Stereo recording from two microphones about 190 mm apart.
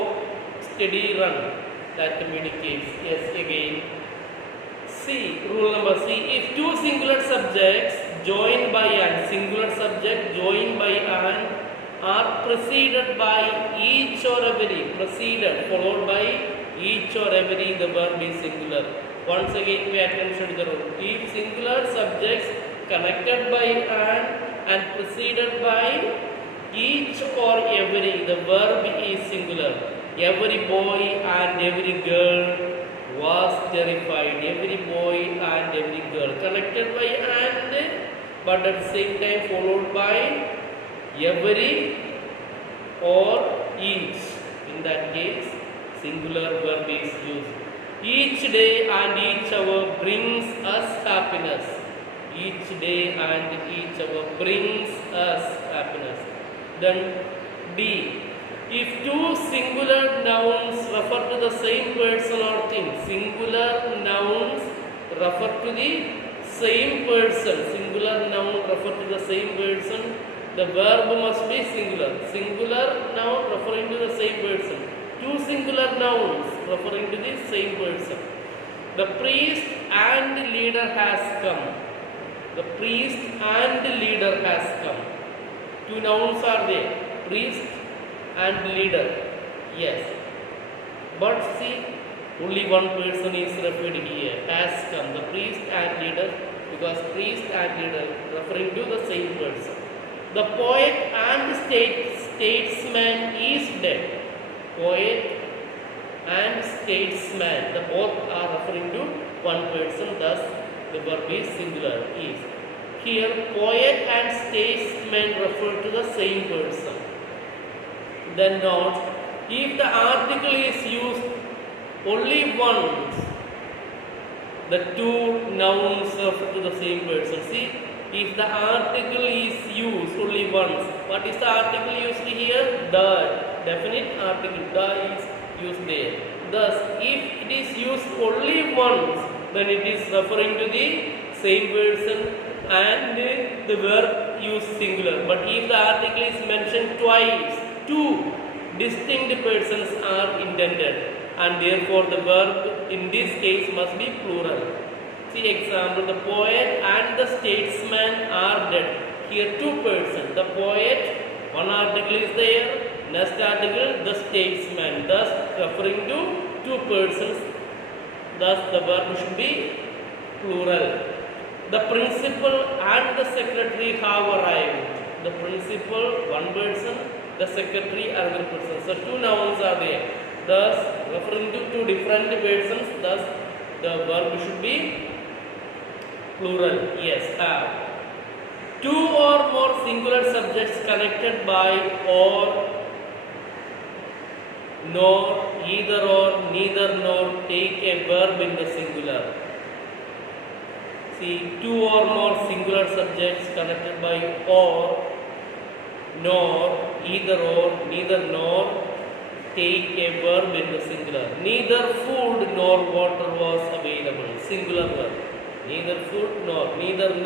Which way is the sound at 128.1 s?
35° left (ahead or behind).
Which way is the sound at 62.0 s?
35° left (ahead or behind).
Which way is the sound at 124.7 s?
35° left (ahead or behind).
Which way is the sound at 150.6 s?
35° left (ahead or behind).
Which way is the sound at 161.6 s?
35° left (ahead or behind).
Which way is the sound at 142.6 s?
35° left (ahead or behind).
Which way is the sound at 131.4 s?
35° left (ahead or behind).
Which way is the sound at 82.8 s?
35° left (ahead or behind).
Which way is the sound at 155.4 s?
35° left (ahead or behind).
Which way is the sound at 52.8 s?
35° left (ahead or behind).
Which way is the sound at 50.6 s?
40° left (ahead or behind).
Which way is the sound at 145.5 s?
35° left (ahead or behind).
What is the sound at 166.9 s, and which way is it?
A man's voice, 35° left (ahead or behind).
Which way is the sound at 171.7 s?
35° left (ahead or behind).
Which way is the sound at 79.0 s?
35° left (ahead or behind).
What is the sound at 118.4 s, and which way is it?
A woman's voice, 35° left (ahead or behind).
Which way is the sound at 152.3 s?
35° left (ahead or behind).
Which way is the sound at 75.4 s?
35° left (ahead or behind).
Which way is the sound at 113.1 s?
35° left (ahead or behind).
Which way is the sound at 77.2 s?
35° left (ahead or behind).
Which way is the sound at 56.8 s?
35° left (ahead or behind).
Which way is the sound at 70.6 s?
35° left (ahead or behind).